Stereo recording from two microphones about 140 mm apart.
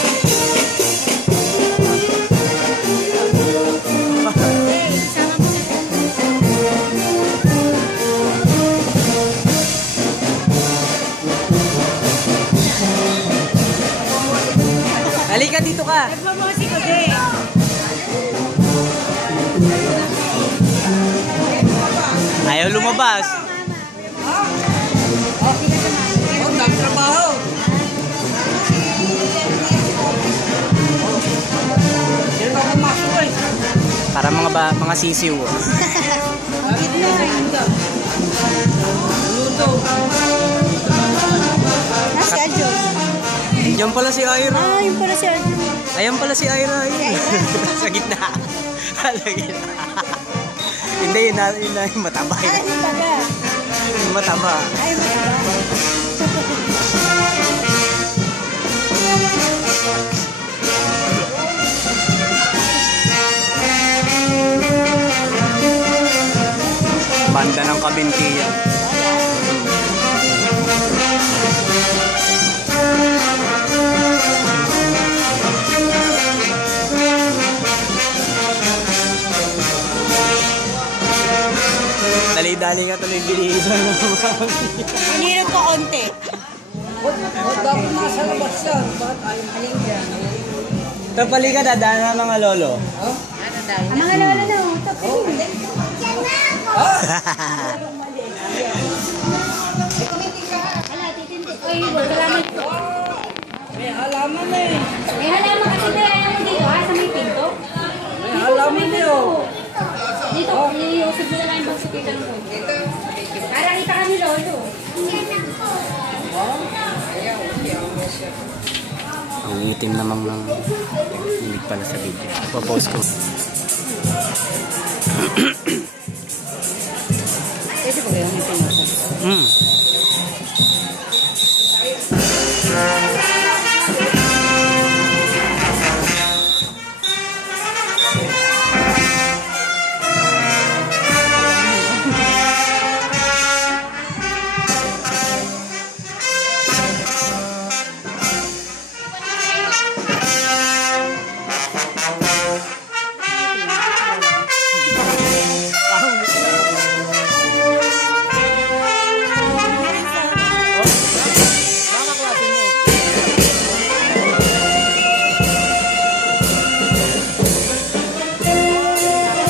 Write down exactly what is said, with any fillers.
Halika dito ka. Nagmamosi ko din. Ayaw lumabas. Oh, nagtrabaho. Para mga ba, mga sisiw. Nasi Adjo. Diyan pala si Ira. Ah, yun pala si Ira. Ayan pala si Ira. Sa gitna. Sa gitna. Hindi, yun na, yun na yung mataba. Ah, yung mataba. Yung mataba. Ay, mataba. Banda ng Kabintiyan. Dali-dali ka tuloy bilisan mo. Hinirap ko konti. Dapat nasa labas yan. Bakit ayaw haling dyan? Tapali ka, dadaan na mga lolo. Oh? Mga lolo na, tapali. Oh! Hala, titindi. Ay, halaman ito. May halaman eh. May halaman kasi kaya mo dito, ha? Sa may pinto? May halaman niyo. Dito, i-usip mo na lang yung bagsakitan ko. Para kita kami lolo. Ang itim namang ng hinig pala sa video. Papost ko. Ito ko yung itim mo. Hmm.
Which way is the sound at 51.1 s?
20° right (ahead or behind).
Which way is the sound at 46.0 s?
15° right (ahead or behind).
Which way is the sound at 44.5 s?
60° right (ahead or behind).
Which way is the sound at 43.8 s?
20° right (ahead or behind).